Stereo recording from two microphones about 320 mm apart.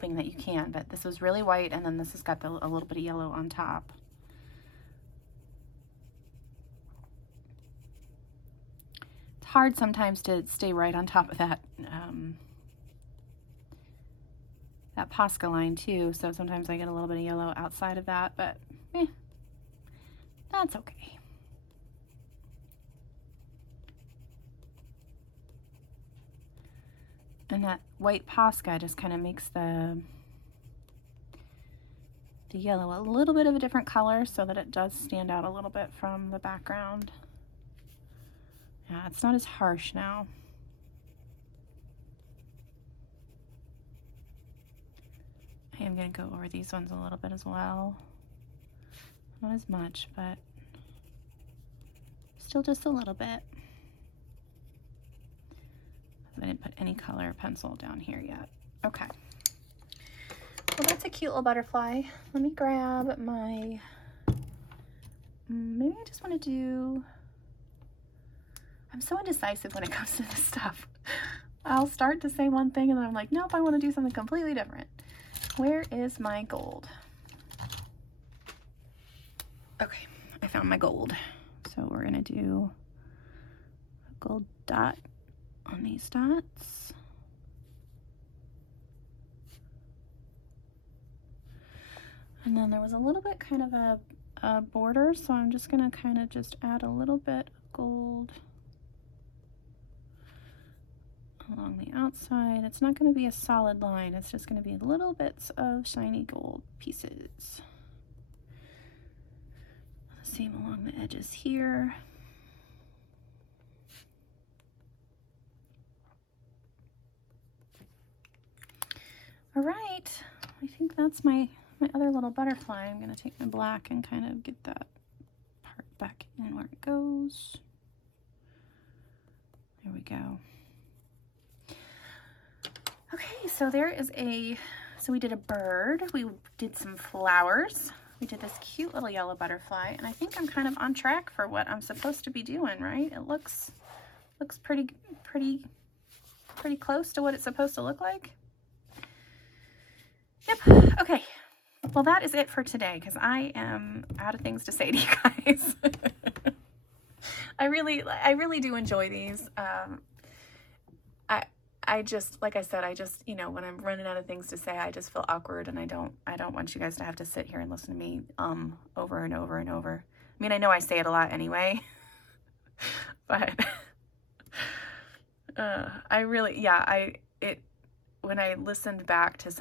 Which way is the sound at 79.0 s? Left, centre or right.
Centre.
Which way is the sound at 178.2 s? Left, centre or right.
Centre.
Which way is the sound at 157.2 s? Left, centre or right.
Centre.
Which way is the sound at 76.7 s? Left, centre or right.
Centre.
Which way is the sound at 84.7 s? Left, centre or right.
Left.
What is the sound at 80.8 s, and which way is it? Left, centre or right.
Speech, left.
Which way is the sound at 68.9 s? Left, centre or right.
Centre.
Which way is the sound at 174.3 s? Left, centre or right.
Centre.